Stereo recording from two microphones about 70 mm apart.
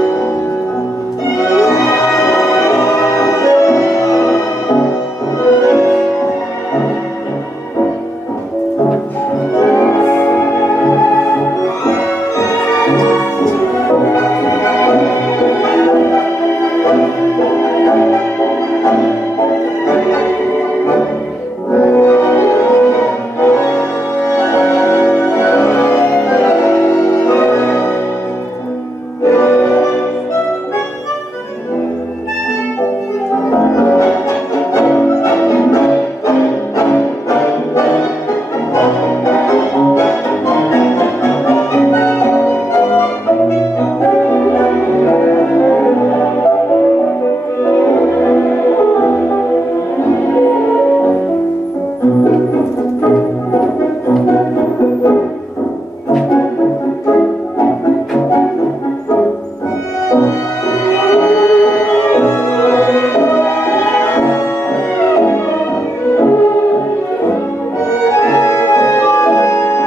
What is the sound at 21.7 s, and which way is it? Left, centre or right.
Music, left.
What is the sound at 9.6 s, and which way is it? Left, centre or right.
Music, left.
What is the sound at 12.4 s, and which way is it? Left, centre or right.
Music, left.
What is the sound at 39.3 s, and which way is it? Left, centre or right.
Music, left.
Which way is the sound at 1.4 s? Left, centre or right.
Left.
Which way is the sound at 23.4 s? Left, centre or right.
Left.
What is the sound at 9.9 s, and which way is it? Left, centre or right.
Music, left.